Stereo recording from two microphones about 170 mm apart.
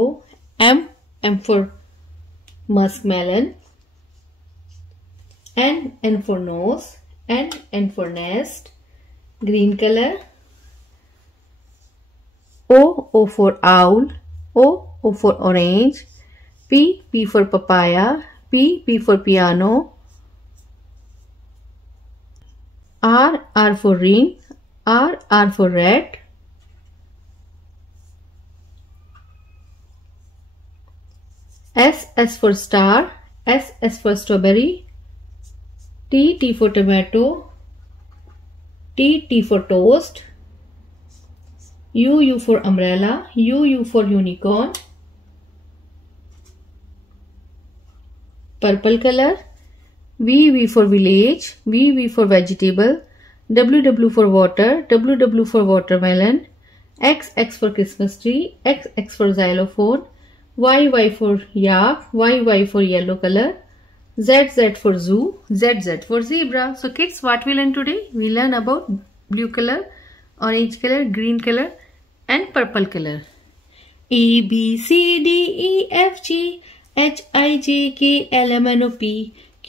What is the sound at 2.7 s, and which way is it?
Speech, 40° left (ahead or behind).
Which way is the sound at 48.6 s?
35° left (ahead or behind).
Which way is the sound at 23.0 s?
25° left (ahead or behind).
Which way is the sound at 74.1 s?
40° left (ahead or behind).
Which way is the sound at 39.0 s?
40° left (ahead or behind).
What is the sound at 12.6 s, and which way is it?
Speech, 10° left (ahead or behind).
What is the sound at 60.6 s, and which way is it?
A woman's voice, 30° left (ahead or behind).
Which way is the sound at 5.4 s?
40° left (ahead or behind).